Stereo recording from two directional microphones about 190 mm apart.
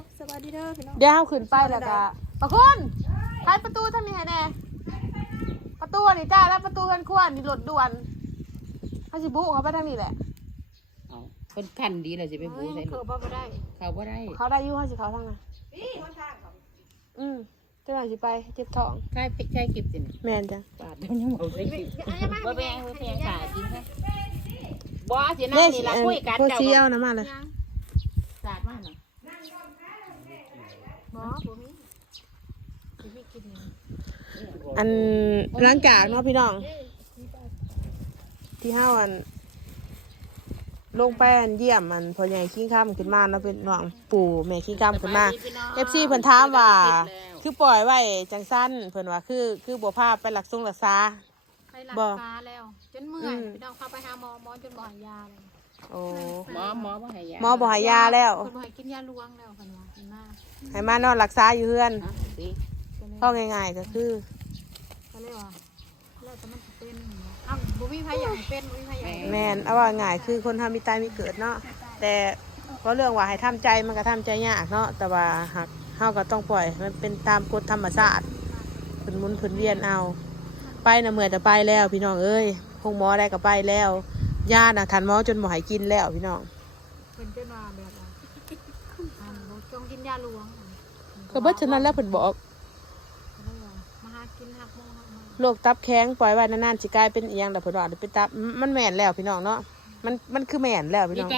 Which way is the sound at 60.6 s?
15° right (ahead or behind).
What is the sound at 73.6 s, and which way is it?
Speech, 15° right (ahead or behind).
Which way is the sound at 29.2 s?
50° right (ahead or behind).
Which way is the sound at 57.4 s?
15° right (ahead or behind).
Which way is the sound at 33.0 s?
25° right (ahead or behind).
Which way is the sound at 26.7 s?
40° right (ahead or behind).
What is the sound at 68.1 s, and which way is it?
Speech, centre (ahead or behind).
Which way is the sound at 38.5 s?
45° right (ahead or behind).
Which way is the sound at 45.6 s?
20° right (ahead or behind).